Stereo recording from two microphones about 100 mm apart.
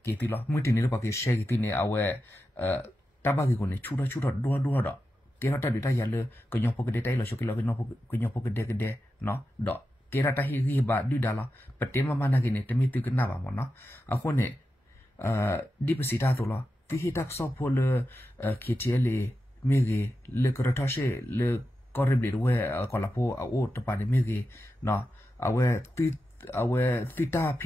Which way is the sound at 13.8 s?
20° left (ahead or behind).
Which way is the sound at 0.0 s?
20° left (ahead or behind).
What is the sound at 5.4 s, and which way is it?
Speech, 30° left (ahead or behind).